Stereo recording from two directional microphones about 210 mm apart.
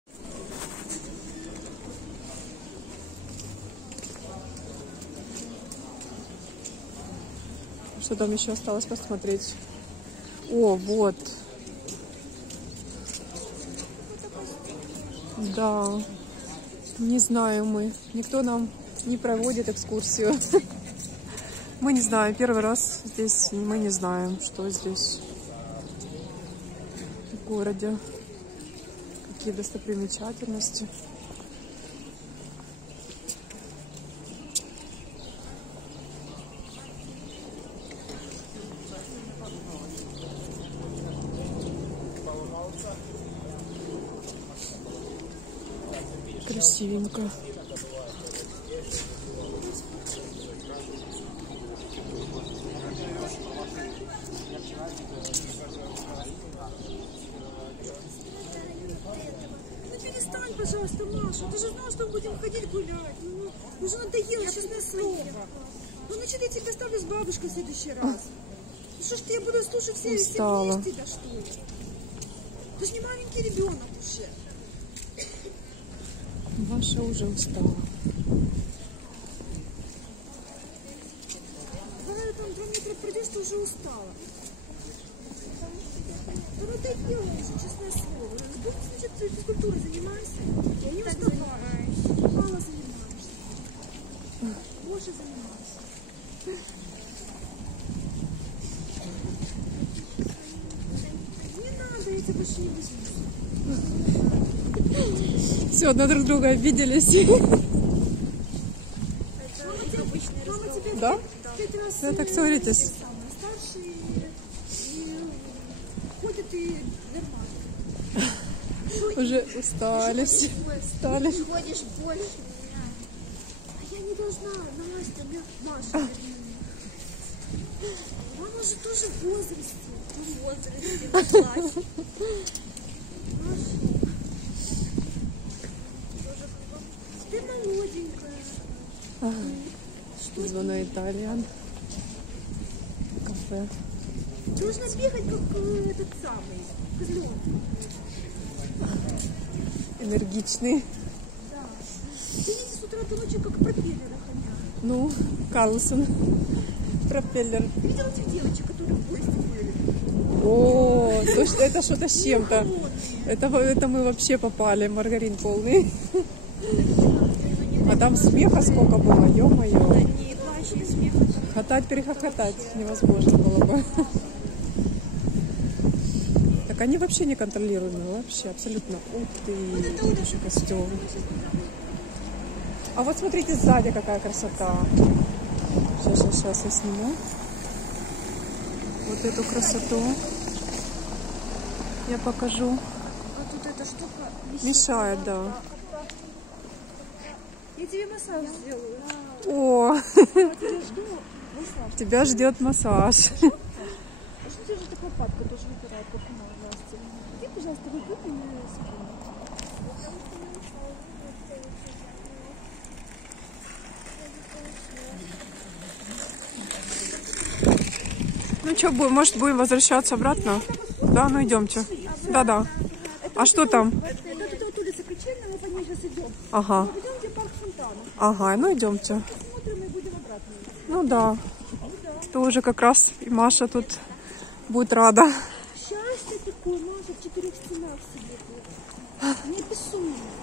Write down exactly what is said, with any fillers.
Что там еще осталось посмотреть? О, вот. Да. Не знаем мы. Никто нам не проводит экскурсию. Мы не знаем. Первый раз здесь мы не знаем, что здесь в городе. Какие достопримечательности. Красивенько. Перестань, пожалуйста, Маша. Ты же знала, что мы будем ходить гулять. Ну, уже надоело, честное слово. Ну, значит, я тебя оставлю с бабушкой в следующий раз. Ну, что ж ты, я буду слушать все, все вместе, да что ли? Ты же не маленький ребенок уже. Маша уже устала. Когда там два метра пройдешь, ты уже устала. Да надоело уже, честное слово. Значит, ты физкультурой занимаешься? Я не уставаю. Мало занимаешься. Больше занимаешься. Не надо, я тебя больше не возьму. Все, на друг друга обиделись. Это обычный разговор. Да? Да. Вы так ссоритесь. Старший ходит и нормально. Уже устались. Устали. Ты ходишь больше меня. А я не должна, Настя, мне Маша. Мама же тоже в возрасте. В возрасте, в классе. Ты молоденькая. Ага. Звона Итальян. Кафе. Должна бегать, как этот самый козлёнок. Энергичный. Да. Сидите с утра до ночи, как пропеллеры гоняют. Ну, Карлсон. Пропеллер. Ты видела этих девочек, которые в поезде были? О, точно, это что-то с чем-то. Это, это мы вообще попали, маргарин полный. А там смеха сколько было, ё-моё. Да, не плачь, не смеха. Хохотать, перехохотать невозможно было бы. Так они вообще не контролируемые, вообще, абсолютно. Ух ты, хороший костюм. А вот смотрите сзади, какая красота. Сейчас, сейчас, сейчас я сниму. Вот эту красоту я покажу. А тут эта штука мешает, да. Я тебе массаж сделаю. О, тебя ждет массаж. А что у тебя же такая лопатка тоже выпирает, как у нас, Настя? Иди, пожалуйста, выпей мне спину. Ну что, будем, может, будем возвращаться обратно? Да, ну идемте. Да-да. А что там? Это вот улица Качельная, мы по ней сейчас идем. Ага. Идемте в парк Фонтана. Ага, ну идемте. Посмотрим и будем обратно. Ну да. Тоже как раз и Маша тут будет рада. Счастье такое, Маша в четырех стенах сидит. Неописуемо.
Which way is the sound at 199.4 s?
10° right (ahead or behind).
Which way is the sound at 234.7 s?
20° right (ahead or behind).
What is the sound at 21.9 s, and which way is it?
A woman's voice, 15° right (ahead or behind).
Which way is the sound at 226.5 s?
5° right (ahead or behind).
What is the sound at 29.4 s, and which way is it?
A woman's voice, 15° right (ahead or behind).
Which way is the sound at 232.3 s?
10° right (ahead or behind).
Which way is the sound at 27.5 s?
15° right (ahead or behind).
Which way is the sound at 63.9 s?
50° right (ahead or behind).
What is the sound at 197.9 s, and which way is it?
A woman's voice, 50° left (ahead or behind).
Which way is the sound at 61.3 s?
65° right (ahead or behind).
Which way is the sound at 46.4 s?
25° right (ahead or behind).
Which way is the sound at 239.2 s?
20° right (ahead or behind).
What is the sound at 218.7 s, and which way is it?
Speech, 5° right (ahead or behind).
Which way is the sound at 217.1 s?
55° right (ahead or behind).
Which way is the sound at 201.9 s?
15° right (ahead or behind).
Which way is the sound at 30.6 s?
40° right (ahead or behind).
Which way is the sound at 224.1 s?
55° left (ahead or behind).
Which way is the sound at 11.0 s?
20° right (ahead or behind).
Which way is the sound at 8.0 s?
25° right (ahead or behind).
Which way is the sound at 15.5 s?
20° right (ahead or behind).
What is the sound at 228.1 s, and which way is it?
Speech, 15° right (ahead or behind).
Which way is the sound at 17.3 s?
20° right (ahead or behind).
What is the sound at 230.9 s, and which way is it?
Speech, 20° right (ahead or behind).